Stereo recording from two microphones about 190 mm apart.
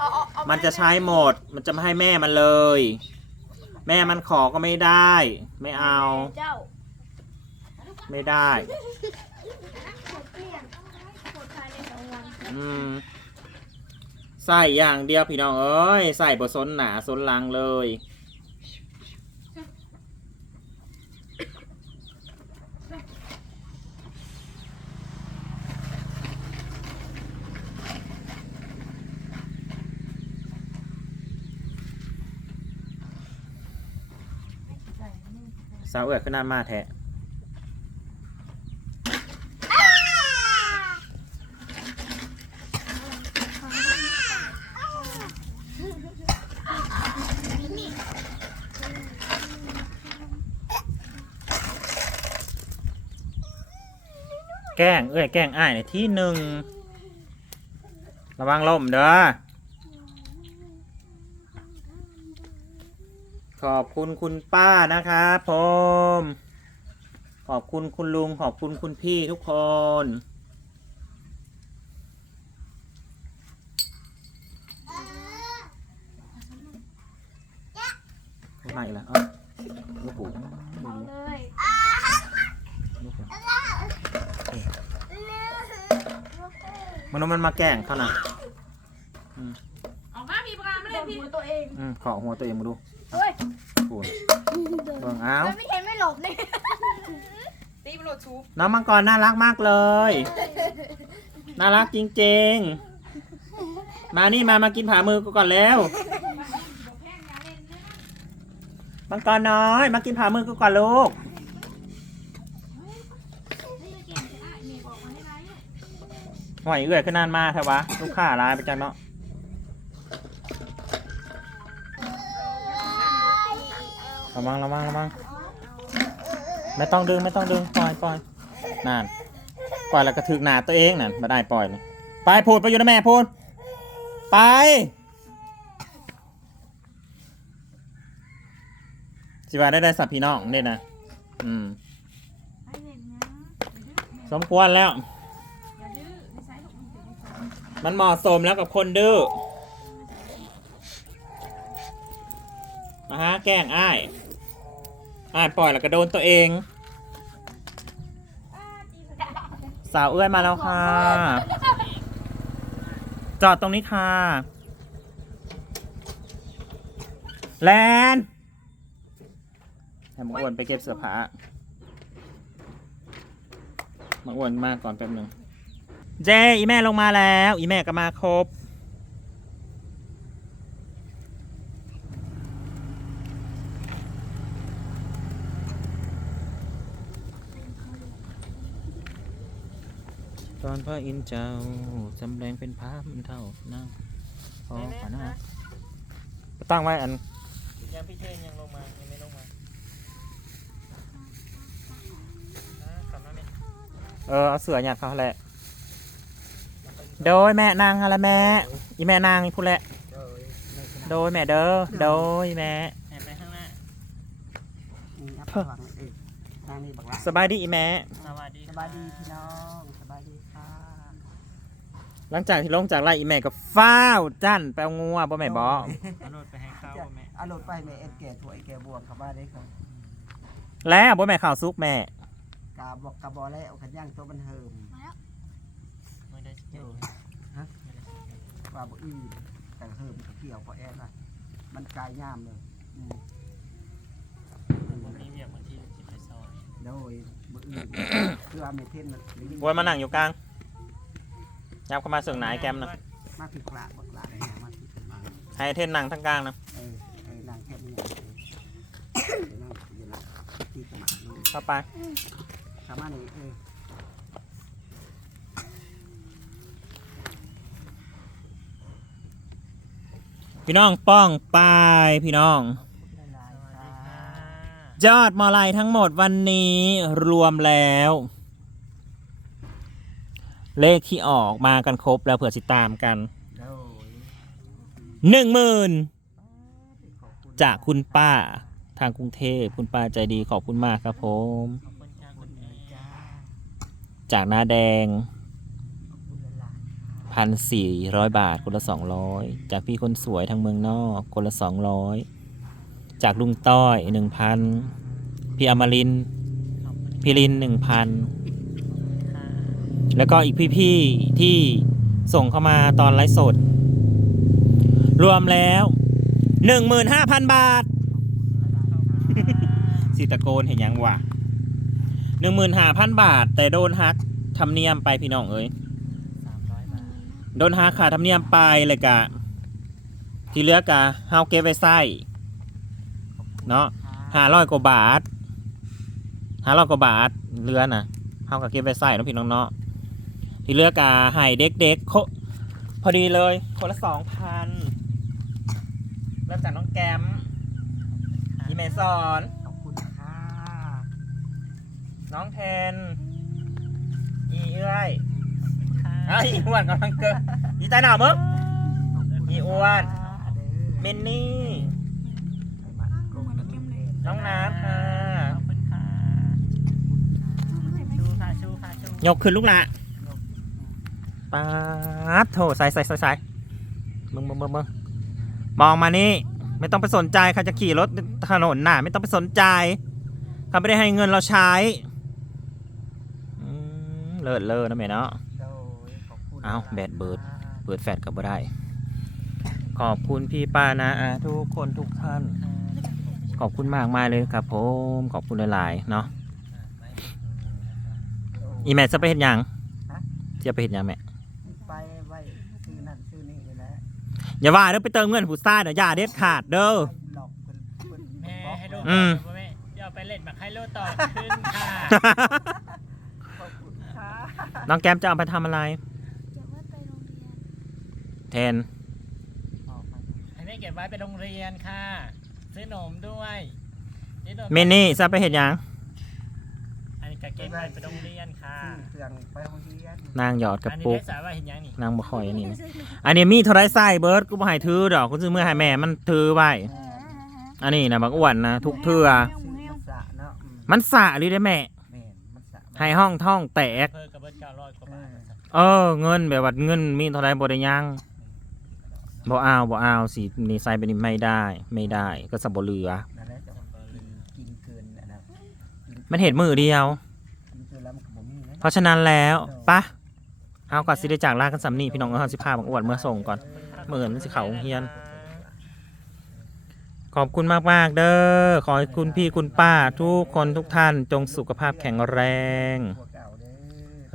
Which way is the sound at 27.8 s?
5° right (ahead or behind).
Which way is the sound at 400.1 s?
Centre (ahead or behind).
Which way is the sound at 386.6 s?
Centre (ahead or behind).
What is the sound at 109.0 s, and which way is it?
Speech, 10° right (ahead or behind).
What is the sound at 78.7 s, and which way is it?
Speech, 15° right (ahead or behind).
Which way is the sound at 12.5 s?
25° right (ahead or behind).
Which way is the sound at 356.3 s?
10° right (ahead or behind).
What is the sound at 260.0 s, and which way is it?
Walk, 20° right (ahead or behind).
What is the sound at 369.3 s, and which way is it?
Speech, 45° right (ahead or behind).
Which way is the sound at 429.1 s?
10° right (ahead or behind).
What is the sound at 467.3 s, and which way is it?
Speech, centre (ahead or behind).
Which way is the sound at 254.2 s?
50° left (ahead or behind).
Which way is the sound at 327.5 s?
30° right (ahead or behind).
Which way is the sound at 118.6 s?
15° right (ahead or behind).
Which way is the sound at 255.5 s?
Centre (ahead or behind).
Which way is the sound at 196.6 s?
15° right (ahead or behind).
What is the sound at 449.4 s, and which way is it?
Speech, 5° right (ahead or behind).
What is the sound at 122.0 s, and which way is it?
Children playing, 20° right (ahead or behind).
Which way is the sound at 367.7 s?
10° right (ahead or behind).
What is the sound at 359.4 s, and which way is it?
Speech, 15° right (ahead or behind).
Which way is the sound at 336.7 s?
25° right (ahead or behind).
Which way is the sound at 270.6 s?
30° right (ahead or behind).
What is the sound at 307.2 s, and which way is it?
Speech, 30° right (ahead or behind).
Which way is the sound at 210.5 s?
55° right (ahead or behind).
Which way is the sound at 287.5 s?
40° right (ahead or behind).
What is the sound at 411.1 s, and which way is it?
Speech, 10° right (ahead or behind).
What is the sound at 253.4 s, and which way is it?
Speech, 15° right (ahead or behind).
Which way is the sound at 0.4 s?
20° right (ahead or behind).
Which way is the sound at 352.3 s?
15° right (ahead or behind).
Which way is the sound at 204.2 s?
15° right (ahead or behind).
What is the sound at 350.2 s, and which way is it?
Sheep, 10° right (ahead or behind).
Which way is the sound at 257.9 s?
35° left (ahead or behind).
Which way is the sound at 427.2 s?
5° left (ahead or behind).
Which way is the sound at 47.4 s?
15° right (ahead or behind).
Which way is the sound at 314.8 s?
30° right (ahead or behind).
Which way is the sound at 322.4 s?
30° right (ahead or behind).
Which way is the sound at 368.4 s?
10° left (ahead or behind).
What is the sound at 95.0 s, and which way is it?
Speech, 15° right (ahead or behind).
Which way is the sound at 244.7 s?
55° left (ahead or behind).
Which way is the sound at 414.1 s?
10° right (ahead or behind).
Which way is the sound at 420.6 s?
5° left (ahead or behind).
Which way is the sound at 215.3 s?
5° right (ahead or behind).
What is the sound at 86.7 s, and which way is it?
Speech, 15° right (ahead or behind).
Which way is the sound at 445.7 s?
10° right (ahead or behind).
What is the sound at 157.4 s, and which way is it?
Music, 20° left (ahead or behind).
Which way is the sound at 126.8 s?
20° right (ahead or behind).